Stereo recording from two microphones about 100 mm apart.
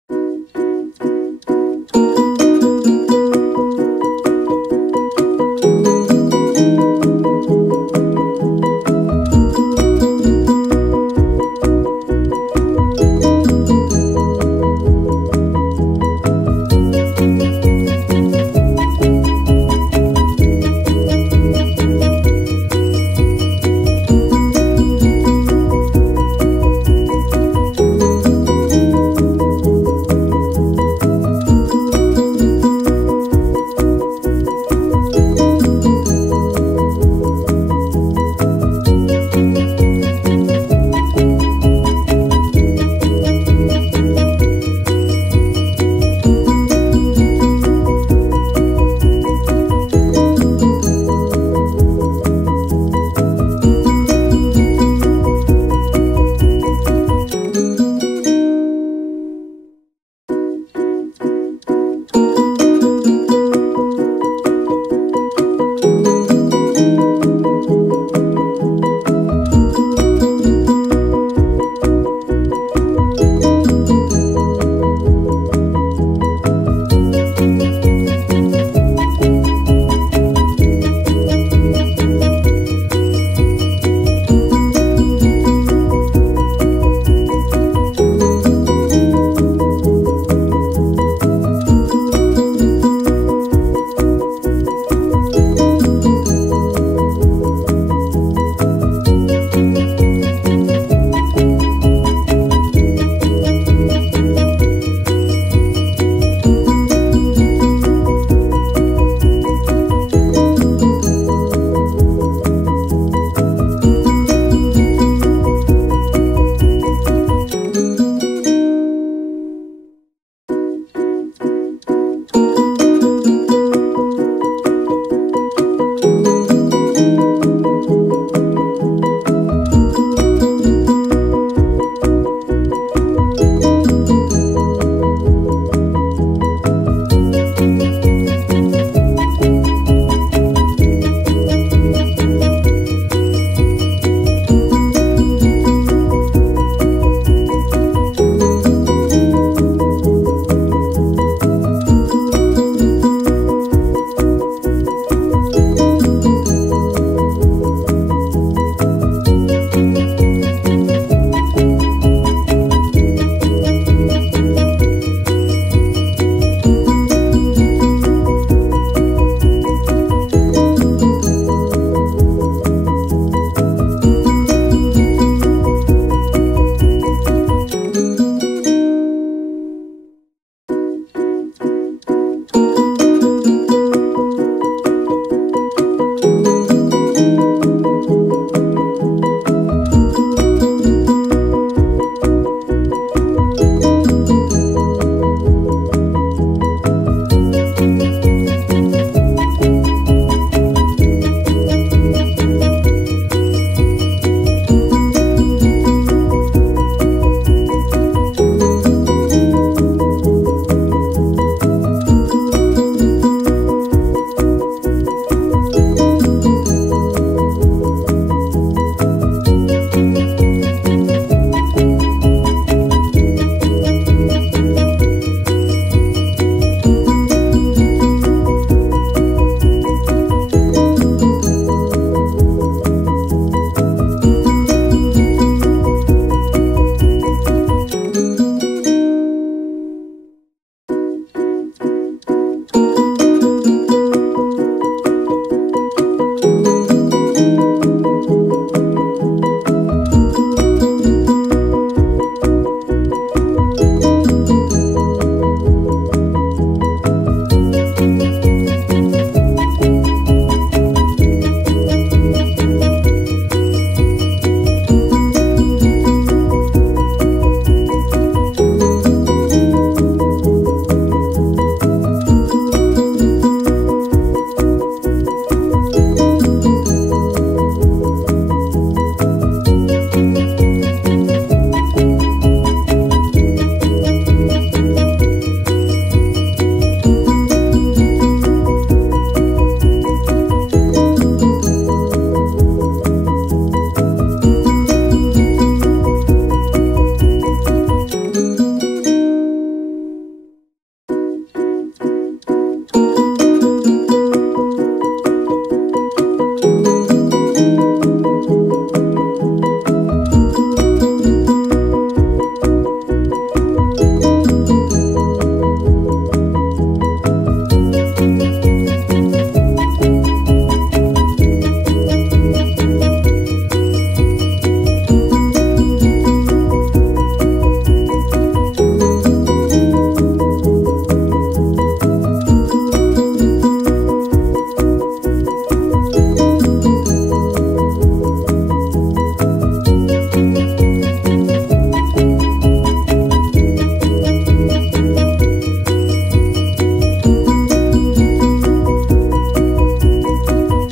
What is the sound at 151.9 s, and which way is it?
Music, 5° right (ahead or behind).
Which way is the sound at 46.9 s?
5° right (ahead or behind).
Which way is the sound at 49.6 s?
Centre (ahead or behind).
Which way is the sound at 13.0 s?
5° right (ahead or behind).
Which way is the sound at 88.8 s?
Centre (ahead or behind).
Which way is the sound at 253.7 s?
Centre (ahead or behind).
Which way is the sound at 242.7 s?
5° right (ahead or behind).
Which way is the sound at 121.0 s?
15° left (ahead or behind).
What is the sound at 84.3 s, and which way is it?
Music, 5° right (ahead or behind).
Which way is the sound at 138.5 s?
5° left (ahead or behind).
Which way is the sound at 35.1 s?
Centre (ahead or behind).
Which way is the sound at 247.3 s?
Centre (ahead or behind).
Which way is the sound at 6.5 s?
5° right (ahead or behind).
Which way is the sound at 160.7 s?
5° left (ahead or behind).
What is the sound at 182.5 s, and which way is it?
Music, 10° right (ahead or behind).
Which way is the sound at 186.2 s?
5° right (ahead or behind).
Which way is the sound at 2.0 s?
5° right (ahead or behind).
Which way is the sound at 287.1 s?
5° right (ahead or behind).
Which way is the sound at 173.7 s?
5° right (ahead or behind).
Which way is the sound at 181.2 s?
15° left (ahead or behind).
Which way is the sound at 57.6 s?
5° right (ahead or behind).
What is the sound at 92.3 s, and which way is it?
Music, 5° right (ahead or behind).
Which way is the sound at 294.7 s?
5° right (ahead or behind).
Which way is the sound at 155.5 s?
Centre (ahead or behind).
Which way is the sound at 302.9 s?
5° right (ahead or behind).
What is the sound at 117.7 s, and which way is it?
Music, 5° right (ahead or behind).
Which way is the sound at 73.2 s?
Centre (ahead or behind).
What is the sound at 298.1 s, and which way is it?
Music, 5° right (ahead or behind).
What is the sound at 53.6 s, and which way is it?
Music, 5° right (ahead or behind).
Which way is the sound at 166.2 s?
Centre (ahead or behind).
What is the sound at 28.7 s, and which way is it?
Music, centre (ahead or behind).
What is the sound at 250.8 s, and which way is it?
Music, 5° right (ahead or behind).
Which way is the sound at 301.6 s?
15° left (ahead or behind).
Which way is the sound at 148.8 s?
Centre (ahead or behind).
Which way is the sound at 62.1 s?
10° right (ahead or behind).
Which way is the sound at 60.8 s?
15° left (ahead or behind).